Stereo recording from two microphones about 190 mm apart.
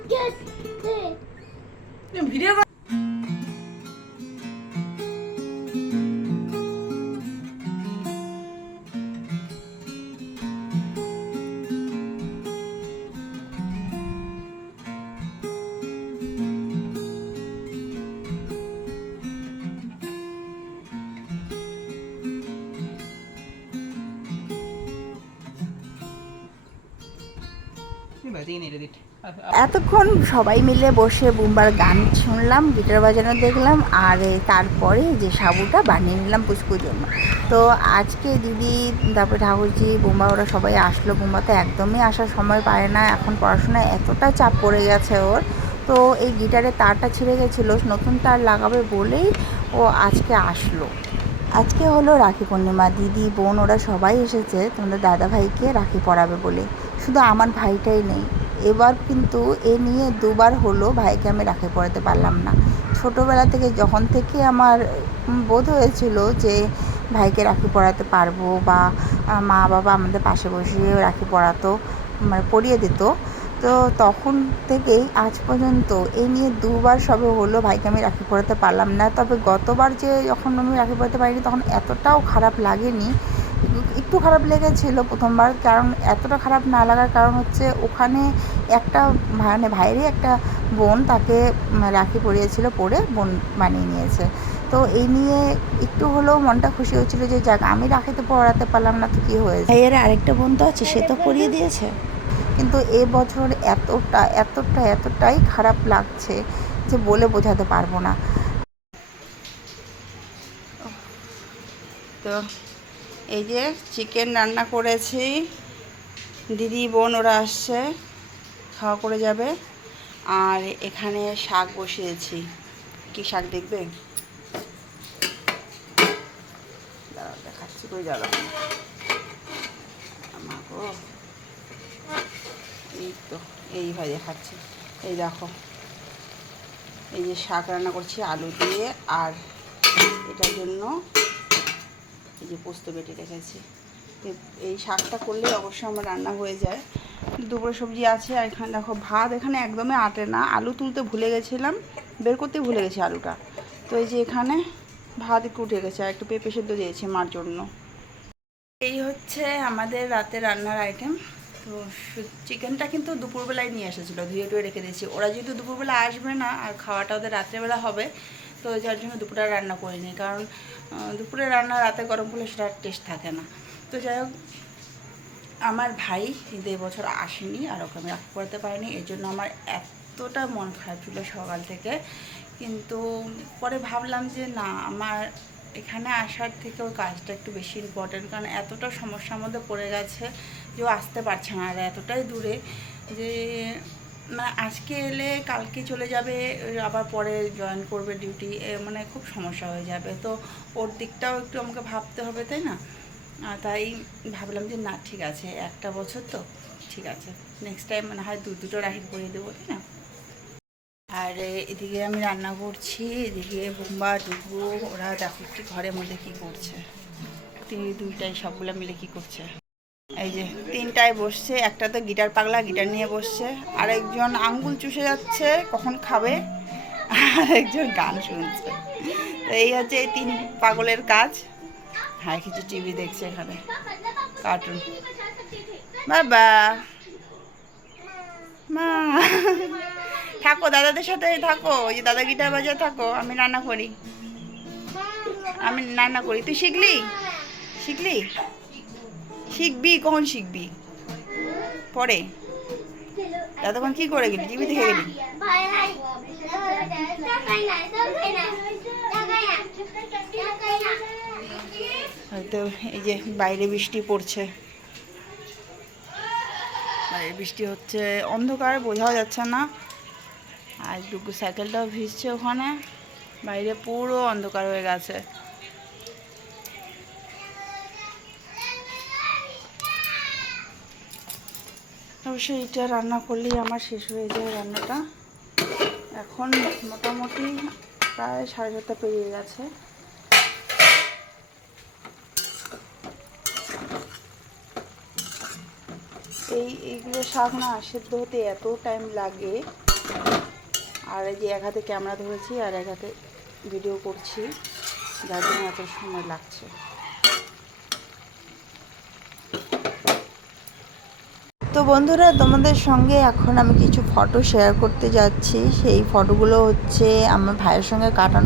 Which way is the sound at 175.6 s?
Centre (ahead or behind).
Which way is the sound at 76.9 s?
15° right (ahead or behind).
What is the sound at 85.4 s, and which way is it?
Speech, 15° right (ahead or behind).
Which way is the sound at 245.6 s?
5° left (ahead or behind).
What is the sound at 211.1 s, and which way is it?
A woman's voice, centre (ahead or behind).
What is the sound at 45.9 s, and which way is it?
Speech, 20° right (ahead or behind).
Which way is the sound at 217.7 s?
5° right (ahead or behind).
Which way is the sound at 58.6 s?
20° right (ahead or behind).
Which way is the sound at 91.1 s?
20° right (ahead or behind).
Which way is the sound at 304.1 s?
10° left (ahead or behind).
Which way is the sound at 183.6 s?
Centre (ahead or behind).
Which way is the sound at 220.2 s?
5° left (ahead or behind).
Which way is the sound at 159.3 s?
Centre (ahead or behind).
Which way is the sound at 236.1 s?
5° left (ahead or behind).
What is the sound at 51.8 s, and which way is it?
Speech, 25° right (ahead or behind).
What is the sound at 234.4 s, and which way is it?
A woman's voice, centre (ahead or behind).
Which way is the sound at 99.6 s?
50° right (ahead or behind).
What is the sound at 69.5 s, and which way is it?
Speech, 20° right (ahead or behind).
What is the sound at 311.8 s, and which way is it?
Speech, 30° right (ahead or behind).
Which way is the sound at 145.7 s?
Centre (ahead or behind).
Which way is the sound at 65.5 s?
20° right (ahead or behind).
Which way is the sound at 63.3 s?
20° right (ahead or behind).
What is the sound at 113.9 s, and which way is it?
Speech, 5° left (ahead or behind).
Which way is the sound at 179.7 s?
5° right (ahead or behind).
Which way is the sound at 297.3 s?
Centre (ahead or behind).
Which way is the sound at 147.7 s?
Centre (ahead or behind).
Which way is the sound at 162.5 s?
Centre (ahead or behind).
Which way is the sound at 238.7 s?
5° left (ahead or behind).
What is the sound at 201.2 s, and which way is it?
A woman's voice, centre (ahead or behind).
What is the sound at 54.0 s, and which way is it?
Speech, 20° right (ahead or behind).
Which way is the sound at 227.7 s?
Centre (ahead or behind).